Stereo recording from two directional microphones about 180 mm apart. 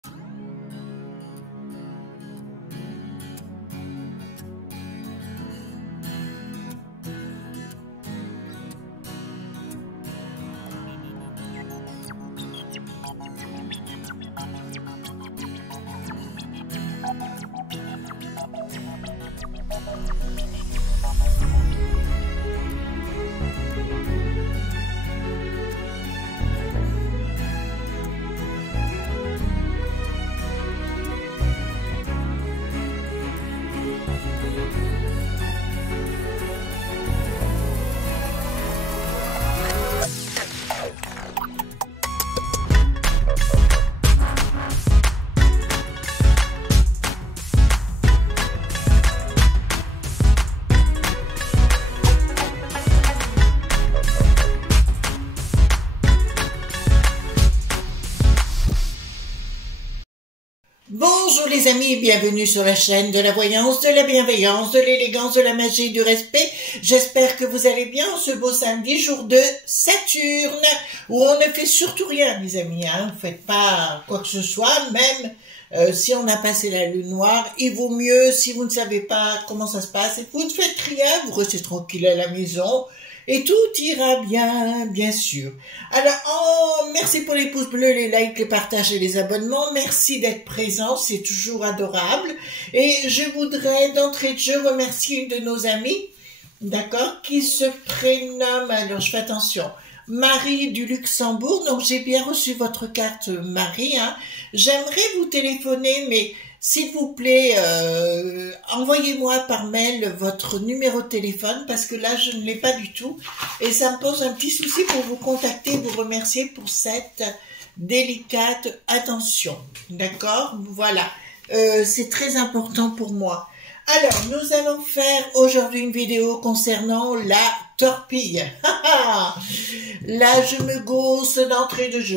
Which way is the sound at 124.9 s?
45° right (ahead or behind).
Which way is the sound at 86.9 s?
45° right (ahead or behind).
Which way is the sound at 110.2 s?
50° right (ahead or behind).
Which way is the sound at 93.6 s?
45° right (ahead or behind).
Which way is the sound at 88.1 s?
50° right (ahead or behind).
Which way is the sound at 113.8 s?
45° right (ahead or behind).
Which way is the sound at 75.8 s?
45° right (ahead or behind).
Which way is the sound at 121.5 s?
60° right (ahead or behind).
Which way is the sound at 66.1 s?
50° right (ahead or behind).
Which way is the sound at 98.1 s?
45° right (ahead or behind).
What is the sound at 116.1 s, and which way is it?
Speech, 45° right (ahead or behind).